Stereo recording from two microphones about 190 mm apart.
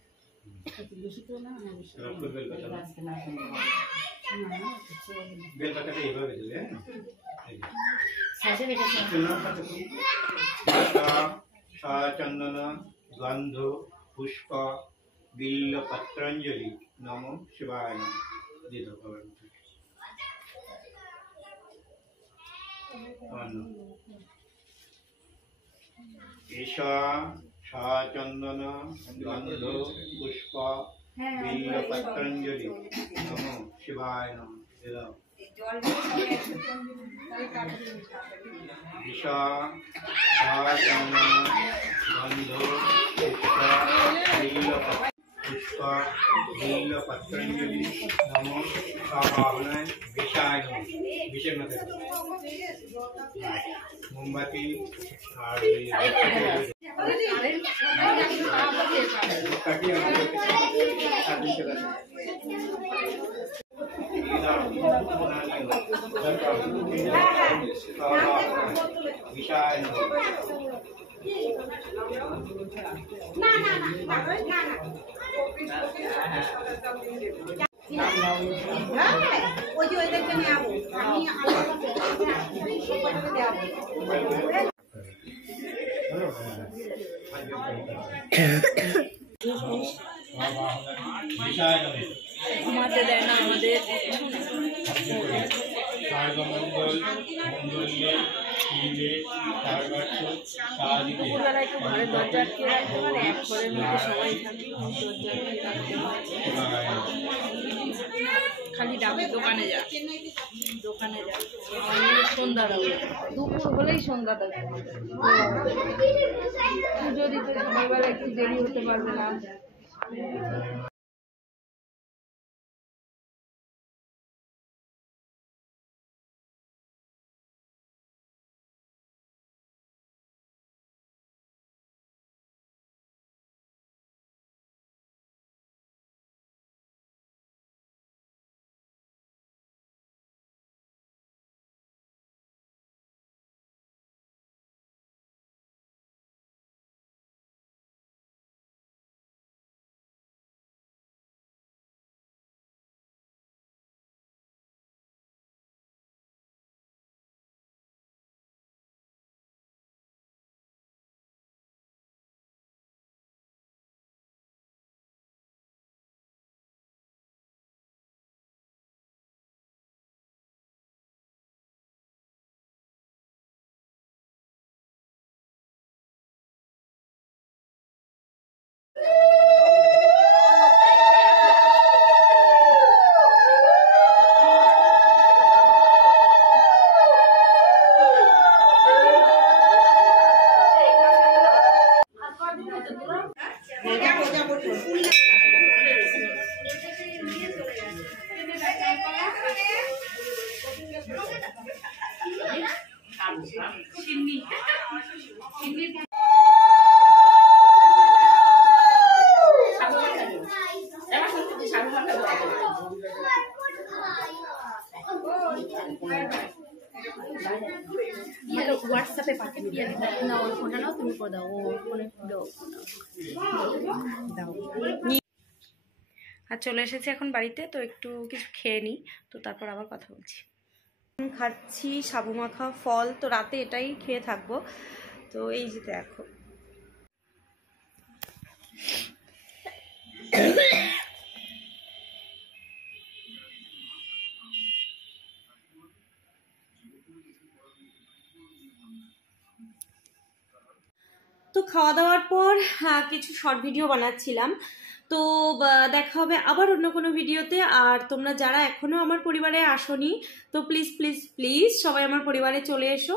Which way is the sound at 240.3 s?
60° left (ahead or behind).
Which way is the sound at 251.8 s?
15° left (ahead or behind).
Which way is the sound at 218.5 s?
50° left (ahead or behind).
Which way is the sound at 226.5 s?
15° left (ahead or behind).